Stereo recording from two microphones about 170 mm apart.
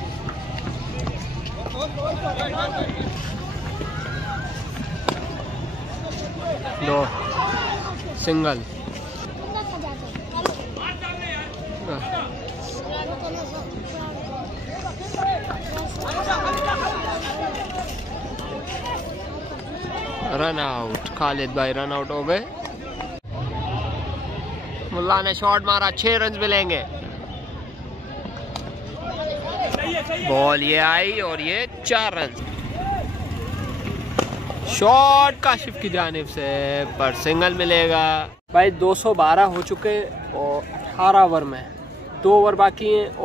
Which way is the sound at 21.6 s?
Centre (ahead or behind).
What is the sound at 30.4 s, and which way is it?
Speech, 15° right (ahead or behind).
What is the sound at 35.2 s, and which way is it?
Speech, 5° right (ahead or behind).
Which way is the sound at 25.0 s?
20° right (ahead or behind).